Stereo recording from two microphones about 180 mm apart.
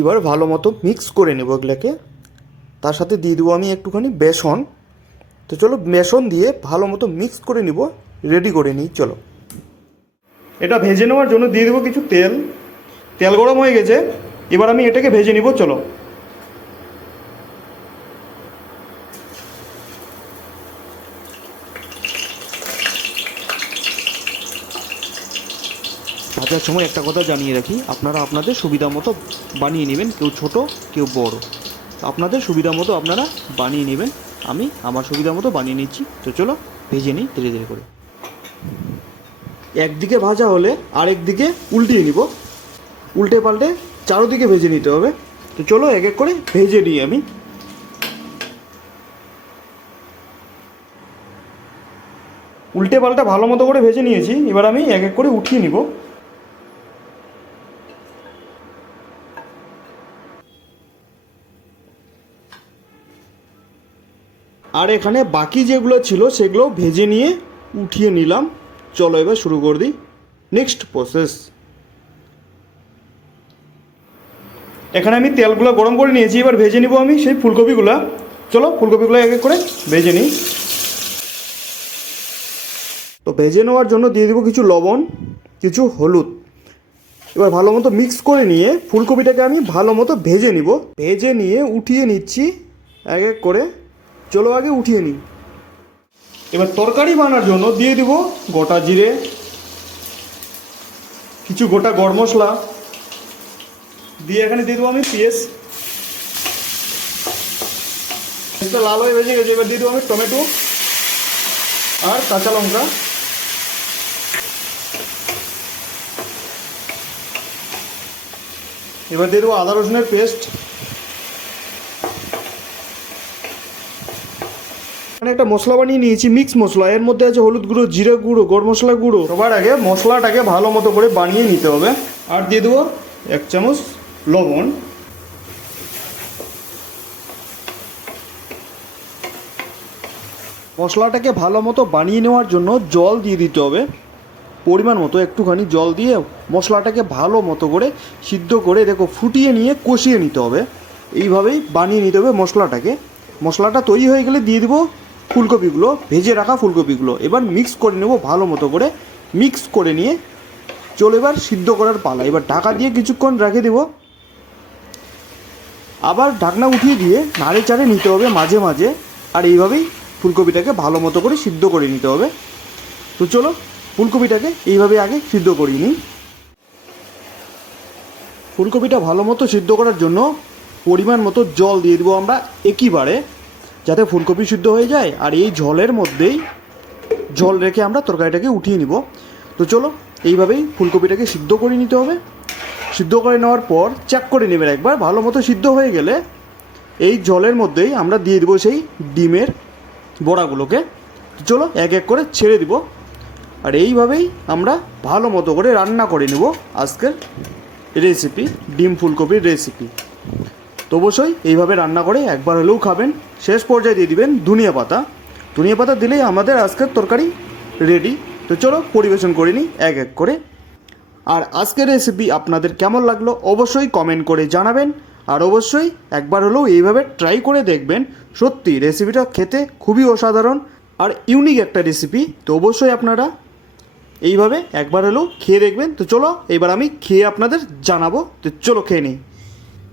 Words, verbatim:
এবার ভালো মতো মিক্স করে নেব এগুলোকে। তার সাথে দিয়ে দেবো আমি একটুখানি বেসন। তো চলো বেসন দিয়ে ভালো মতো মিক্স করে নিব, রেডি করে নিই। চলো এটা ভেজে নেওয়ার জন্য দিয়ে দেবো কিছু তেল। তেল গরম হয়ে গেছে, এবার আমি এটাকে ভেজে নিব। চলো ভাজার সময় একটা কথা জানিয়ে রাখি, আপনারা আপনাদের সুবিধা মতো বানিয়ে নেবেন, কেউ ছোট কেউ বড়, আপনাদের সুবিধা মতো আপনারা বানিয়ে নেবেন। আমি আমার সুবিধা মতো বানিয়ে নিচ্ছি। তো চলো ভেজে নিই ধীরে ধীরে করে। একদিকে ভাজা হলে আরেক দিকে উল্টিয়ে নিব, উল্টে পাল্টে চারোদিকে ভেজে নিতে হবে। তো চলো এক এক করে ভেজে নিই আমি। উল্টে পাল্টা ভালো মতো করে ভেজে নিয়েছি, এবার আমি এক এক করে উঠিয়ে নিব। আর এখানে বাকি যেগুলো ছিল সেগুলো ভেজে নিয়ে উঠিয়ে নিলাম। চলো এবার শুরু করে দিই নেক্সট প্রসেস। এখানে আমি তেলগুলো গরম করে নিয়েছি, এবার ভেজে নিব আমি সেই ফুলকপিগুলো। চলো ফুলকপিগুলো এক এক করে ভেজে নিই। তো ভেজে নেওয়ার জন্য দিয়ে দেবো কিছু লবণ, কিছু হলুদ। এবার ভালো মতো মিক্স করে নিয়ে ফুলকপিটাকে আমি ভালো মতো ভেজে নিব। ভেজে নিয়ে উঠিয়ে নিচ্ছি এক এক করে। চলো আগে উঠিয়ে নিই। এবার তরকারি বানার জন্য দিয়ে দেবো গোটা জিরে, কিছু গোটা গরম মশলা দিয়ে এখানে দিয়ে দেবো আমি পেঁয়াজ। পেঁয়াজটা লাল হয়ে ভেজে গেছে, এবার দিয়ে দেবো আমি টমেটো আর কাঁচা লঙ্কা। এবার দিয়ে দেবো আদা রসুনের পেস্ট। এখানে একটা মশলা বানিয়ে নিয়েছি মিক্স মশলা, এর মধ্যে আছে হলুদ গুঁড়ো, জিরে গুঁড়ো, গরম মশলা গুঁড়ো। সবার আগে মশলাটাকে ভালো মতো করে বানিয়ে নিতে হবে। আর দিয়ে দেবো এক চামচ লবণ। মশলাটাকে ভালো মতো বানিয়ে নেওয়ার জন্য জল দিয়ে দিতে হবে পরিমাণ মতো, একটুখানি জল দিয়ে মশলাটাকে ভালো মতো করে সিদ্ধ করে দেখো ফুটিয়ে নিয়ে কষিয়ে নিতে হবে। এইভাবেই বানিয়ে নিতে হবে মশলাটাকে। মশলাটা তৈরি হয়ে গেলে দিয়ে দেবো ফুলকপিগুলো, ভেজে রাখা ফুলকপিগুলো। এবার মিক্স করে নেব ভালো মতো করে। মিক্স করে নিয়ে চলো এবার সিদ্ধ করার পালা। এবার ঢাকা দিয়ে কিছুক্ষণ রেখে দেব, আবার ঢাকনা উঠিয়ে দিয়ে নাড়ে চাড়ে নিতে হবে মাঝে মাঝে। আর এইভাবেই ফুলকপিটাকে ভালো মতো করে সিদ্ধ করে নিতে হবে। তো চলো ফুলকপিটাকে এইভাবে আগে সিদ্ধ করিয়ে নিই। ফুলকপিটা ভালো মতো সিদ্ধ করার জন্য পরিমাণ মতো জল দিয়ে দেবো আমরা একইবারে, যাতে ফুলকপি সিদ্ধ হয়ে যায়। আর এই জলের মধ্যেই জল রেখে আমরা তরকারিটাকে উঠিয়ে নিব। তো চলো এইভাবেই ফুলকপিটাকে সিদ্ধ করে নিতে হবে। সিদ্ধ করে নেওয়ার পর চেক করে নেবেন একবার, ভালো মতো সিদ্ধ হয়ে গেলে এই জলের মধ্যেই আমরা দিয়ে দেবো সেই ডিমের বড়াগুলোকে। চলো এক এক করে ছেড়ে দিব। আর এইভাবেই আমরা ভালো মতো করে রান্না করে নেব আজকের রেসিপি, ডিম ফুলকপির রেসিপি। তো অবশ্যই এইভাবে রান্না করে একবার হলেও খাবেন। শেষ পর্যায়ে দিয়ে দিবেন ধনিয়া পাতা। ধনিয়া পাতা দিলেই আমাদের আজকের তরকারি রেডি। তো চলো পরিবেশন করে নিই এক এক করে। আর আজকের রেসিপি আপনাদের কেমন লাগলো অবশ্যই কমেন্ট করে জানাবেন। আর অবশ্যই একবার হলেও এইভাবে ট্রাই করে দেখবেন। সত্যি রেসিপিটা খেতে খুবই অসাধারণ আর ইউনিক একটা রেসিপি। তো অবশ্যই আপনারা এইভাবে একবার হলেও খেয়ে দেখবেন। তো চলো এবার আমি খেয়ে আপনাদের জানাবো। তো চলো খেয়ে নিই।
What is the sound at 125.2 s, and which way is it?
Speech, 35° right (ahead or behind).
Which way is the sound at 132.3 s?
35° right (ahead or behind).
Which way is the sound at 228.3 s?
20° right (ahead or behind).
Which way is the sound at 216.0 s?
20° right (ahead or behind).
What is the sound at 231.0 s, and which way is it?
Speech, 30° right (ahead or behind).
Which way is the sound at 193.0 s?
25° right (ahead or behind).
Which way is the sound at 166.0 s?
25° right (ahead or behind).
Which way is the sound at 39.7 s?
35° right (ahead or behind).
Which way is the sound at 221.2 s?
30° right (ahead or behind).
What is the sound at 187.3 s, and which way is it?
Speech, 25° right (ahead or behind).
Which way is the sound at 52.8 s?
10° left (ahead or behind).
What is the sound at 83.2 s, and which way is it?
Speech, 25° right (ahead or behind).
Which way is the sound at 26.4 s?
45° right (ahead or behind).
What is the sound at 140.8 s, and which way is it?
Speech, 35° right (ahead or behind).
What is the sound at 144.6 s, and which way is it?
A man's voice, 30° right (ahead or behind).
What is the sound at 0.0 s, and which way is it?
Speech, 30° right (ahead or behind).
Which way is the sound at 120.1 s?
25° right (ahead or behind).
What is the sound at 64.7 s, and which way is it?
Speech, 35° right (ahead or behind).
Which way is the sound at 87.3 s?
25° right (ahead or behind).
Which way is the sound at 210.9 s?
30° right (ahead or behind).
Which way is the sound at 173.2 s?
30° right (ahead or behind).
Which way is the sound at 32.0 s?
35° right (ahead or behind).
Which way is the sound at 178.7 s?
35° right (ahead or behind).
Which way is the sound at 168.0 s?
15° right (ahead or behind).